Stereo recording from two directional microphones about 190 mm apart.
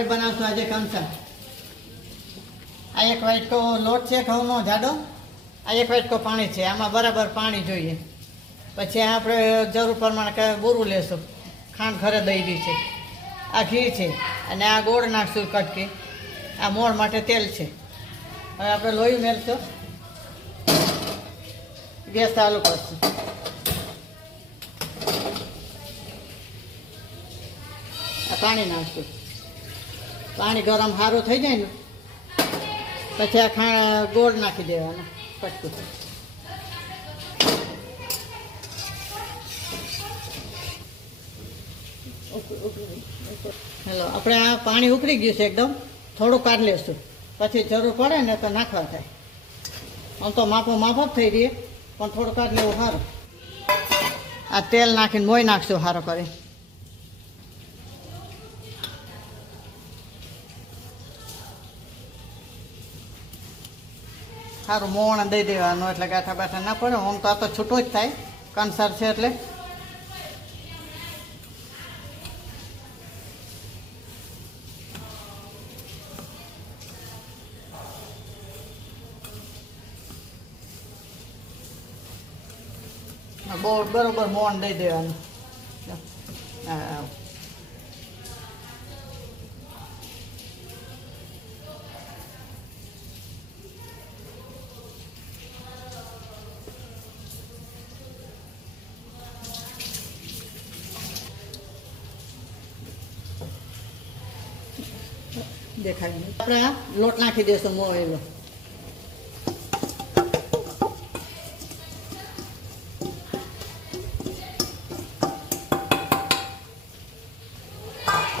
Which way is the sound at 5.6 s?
Centre (ahead or behind).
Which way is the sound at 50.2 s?
30° left (ahead or behind).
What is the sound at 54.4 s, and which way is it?
Speech, centre (ahead or behind).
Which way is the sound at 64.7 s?
Centre (ahead or behind).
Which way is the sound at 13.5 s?
5° left (ahead or behind).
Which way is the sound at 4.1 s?
15° left (ahead or behind).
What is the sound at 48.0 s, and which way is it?
Speech, 35° left (ahead or behind).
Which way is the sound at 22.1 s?
10° left (ahead or behind).